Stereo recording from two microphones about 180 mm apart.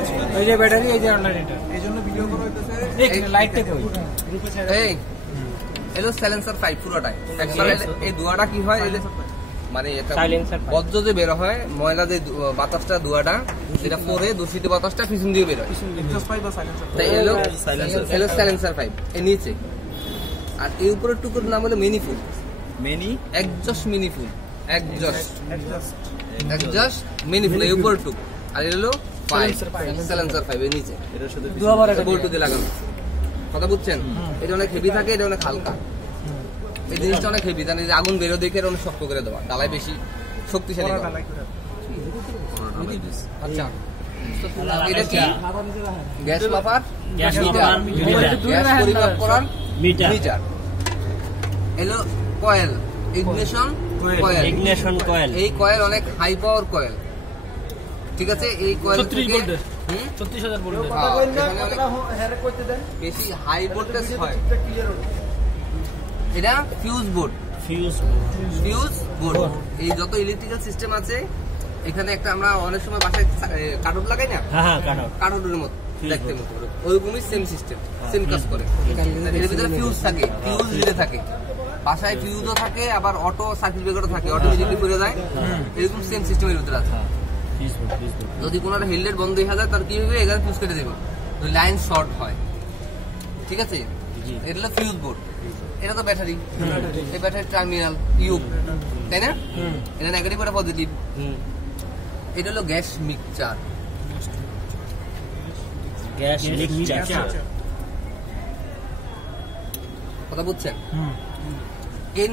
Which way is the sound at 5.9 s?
10° left (ahead or behind).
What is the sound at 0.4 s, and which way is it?
Speech, 15° left (ahead or behind).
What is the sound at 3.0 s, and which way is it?
Speech, 35° left (ahead or behind).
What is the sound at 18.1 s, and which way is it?
Speech, 5° right (ahead or behind).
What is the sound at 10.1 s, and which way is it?
Speech, 5° left (ahead or behind).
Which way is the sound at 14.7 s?
5° right (ahead or behind).